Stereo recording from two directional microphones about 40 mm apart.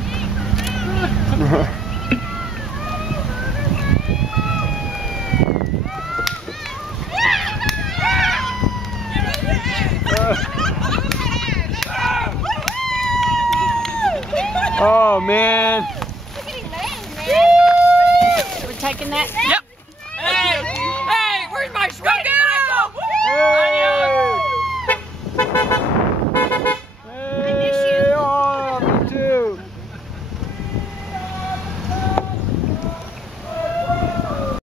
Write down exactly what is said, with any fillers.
Oh man. We're getting lame, man. We're taking that. Yep. Hey, hey, where's my sweaty Michael? Hey. I miss you. Oh, me too.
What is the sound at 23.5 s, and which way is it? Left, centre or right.
Speech, right.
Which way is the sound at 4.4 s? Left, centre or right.
Centre.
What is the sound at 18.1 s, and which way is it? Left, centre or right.
Boat, centre.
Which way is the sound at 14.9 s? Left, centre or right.
Left.